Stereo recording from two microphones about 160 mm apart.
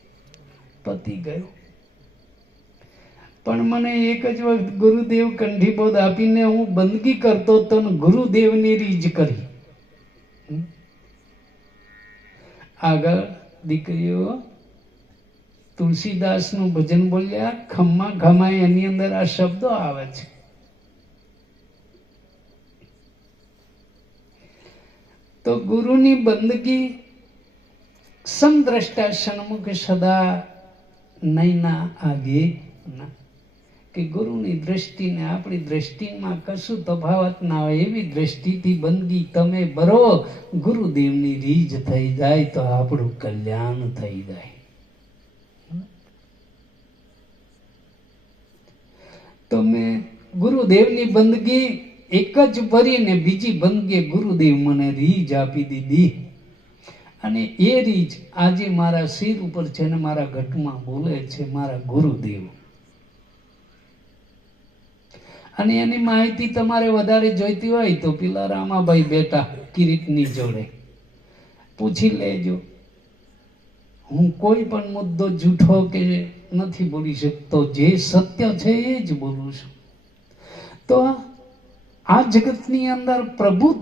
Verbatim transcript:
પતી ગયું. પણ મને એક જ વખત ગુરુદેવ કંઠીબોધ આપીને હું બંદગી કરતો તો ગુરુદેવની રીજ કરી. આગળ દીકરીઓ તુલસીદાસ નું ભજન બોલ્યા, ખમ્મા ખમાય, એની અંદર આ શબ્દો આવે છે. તો ગુરુની બંદગી સમદ્રષ્ટા સન્મુખ સદા નૈના આગે ના, કે ગુરુની દ્રષ્ટિને આપણી દ્રષ્ટિમાં કશું તફાવત ના હોય એવી દ્રષ્ટિથી બંદગી તમે બરો, ગુરુદેવની રીજ થઈ જાય તો આપણું કલ્યાણ થઈ જાય. તમે ગુરુદેવની બંદગી એક જ ભરીને બીજી બંદગી ગુરુદેવ મને રીજ આપી દીધી, અને એ રીજ આજે મારા શિર ઉપર છે ને મારા ઘટમાં બોલે છે મારા ગુરુદેવ. અને એની માહિતી તમારે વધારે જોઈતી હોય તો પેલા રામાભાઈ બેટા કિરીટની જોડે પૂછી લેજો. હું કોઈ પણ મુદ્દો જૂઠો કે નથી બોલી શકતો, જે સત્ય છે એ જ બોલું છું. તો આ જગતની અંદર પ્રભુ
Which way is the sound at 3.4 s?
15° left (ahead or behind).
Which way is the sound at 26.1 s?
15° left (ahead or behind).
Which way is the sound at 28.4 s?
15° left (ahead or behind).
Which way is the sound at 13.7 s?
15° left (ahead or behind).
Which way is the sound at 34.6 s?
15° left (ahead or behind).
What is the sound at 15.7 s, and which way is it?
Speech, 15° left (ahead or behind).